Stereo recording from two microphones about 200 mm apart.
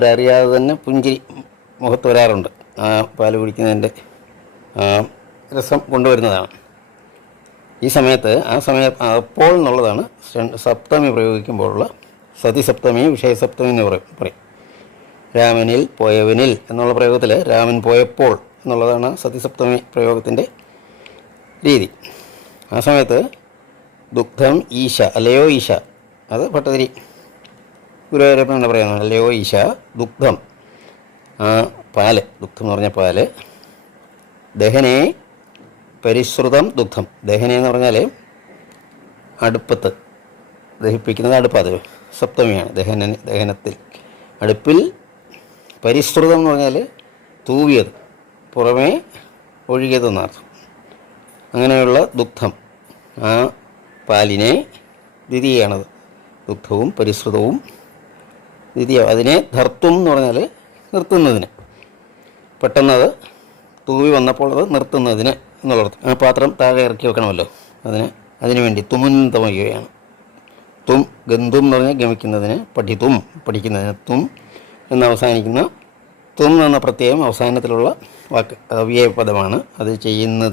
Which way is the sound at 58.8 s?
50° left (ahead or behind).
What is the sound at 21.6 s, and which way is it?
A man's voice, 50° left (ahead or behind).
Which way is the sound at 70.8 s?
50° left (ahead or behind).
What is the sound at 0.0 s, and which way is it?
Speech, 45° left (ahead or behind).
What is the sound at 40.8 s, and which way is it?
Speech, 40° left (ahead or behind).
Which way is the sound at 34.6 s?
50° left (ahead or behind).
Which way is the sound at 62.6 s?
45° left (ahead or behind).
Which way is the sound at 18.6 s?
35° left (ahead or behind).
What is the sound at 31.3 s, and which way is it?
A man's voice, 35° left (ahead or behind).